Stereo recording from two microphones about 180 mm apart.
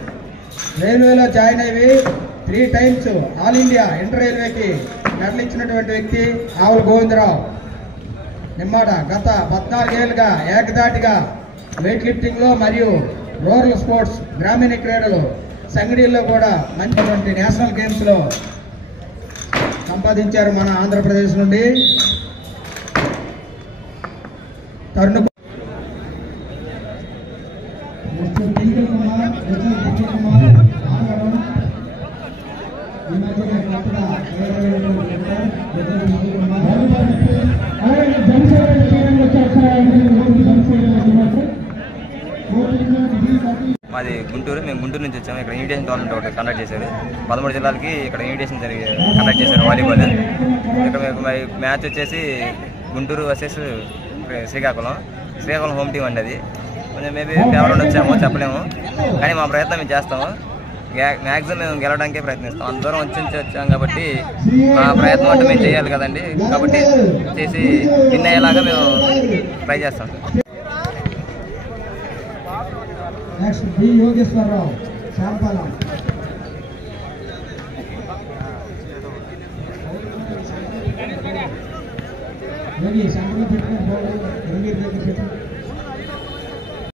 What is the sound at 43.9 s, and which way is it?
Speech, centre (ahead or behind).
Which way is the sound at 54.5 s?
Centre (ahead or behind).